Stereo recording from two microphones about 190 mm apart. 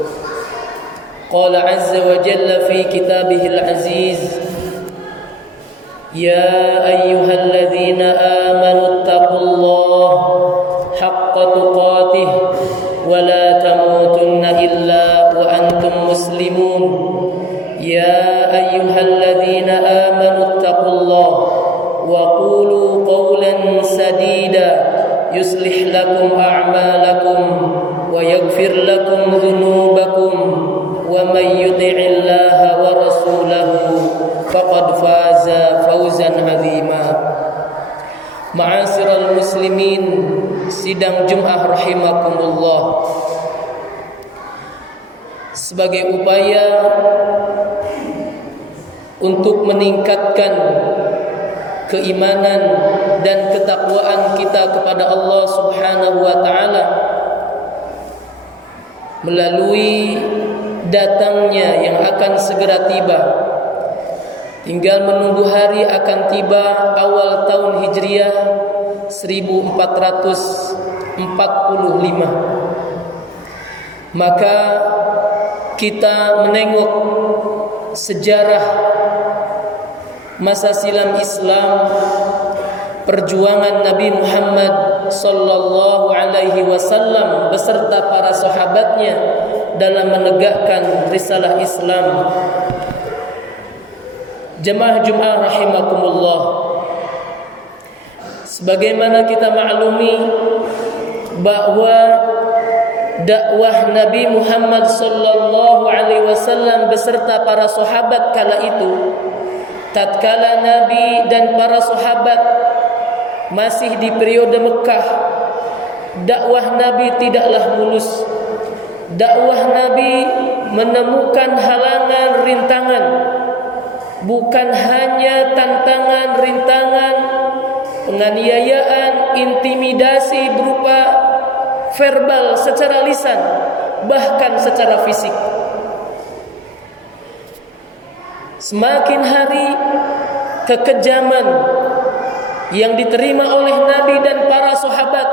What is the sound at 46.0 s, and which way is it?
A man's voice, 65° right (ahead or behind).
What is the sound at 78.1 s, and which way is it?
Music, 70° right (ahead or behind).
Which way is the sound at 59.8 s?
65° right (ahead or behind).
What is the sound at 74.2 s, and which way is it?
Music, 70° right (ahead or behind).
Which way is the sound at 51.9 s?
70° right (ahead or behind).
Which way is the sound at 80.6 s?
70° right (ahead or behind).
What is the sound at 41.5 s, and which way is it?
A man's voice, 70° right (ahead or behind).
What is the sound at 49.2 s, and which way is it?
A man's voice, 70° right (ahead or behind).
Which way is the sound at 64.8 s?
65° right (ahead or behind).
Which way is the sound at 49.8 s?
65° right (ahead or behind).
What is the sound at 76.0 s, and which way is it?
Music, 70° right (ahead or behind).